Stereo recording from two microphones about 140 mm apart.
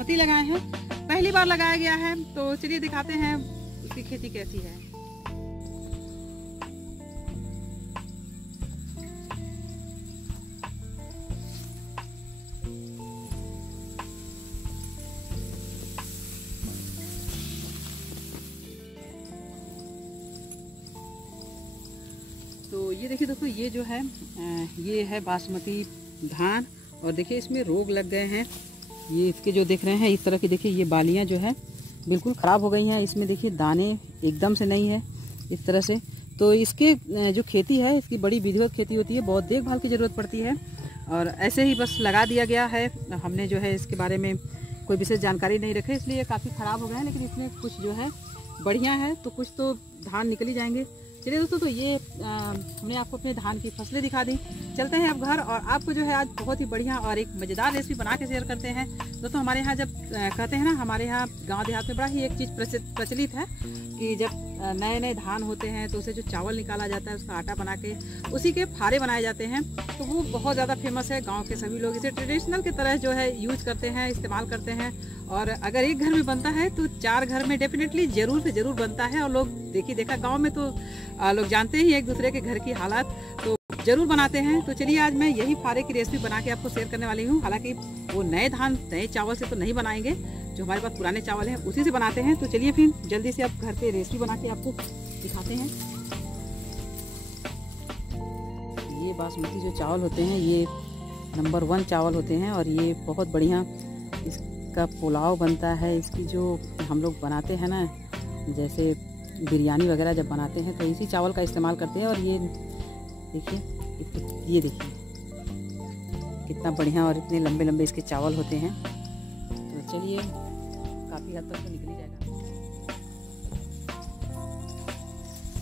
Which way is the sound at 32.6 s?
20° left (ahead or behind).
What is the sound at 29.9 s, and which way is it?
Speech, 45° left (ahead or behind).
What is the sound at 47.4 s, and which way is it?
Speech, 35° left (ahead or behind).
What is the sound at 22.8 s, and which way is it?
Speech, 15° left (ahead or behind).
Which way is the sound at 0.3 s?
40° right (ahead or behind).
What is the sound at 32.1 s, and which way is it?
Speech, 25° left (ahead or behind).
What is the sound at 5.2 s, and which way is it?
Music, centre (ahead or behind).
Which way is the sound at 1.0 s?
20° right (ahead or behind).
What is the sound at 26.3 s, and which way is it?
Speech, 90° left.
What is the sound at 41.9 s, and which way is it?
Speech, centre (ahead or behind).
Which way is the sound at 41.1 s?
10° left (ahead or behind).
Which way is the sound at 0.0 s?
65° right (ahead or behind).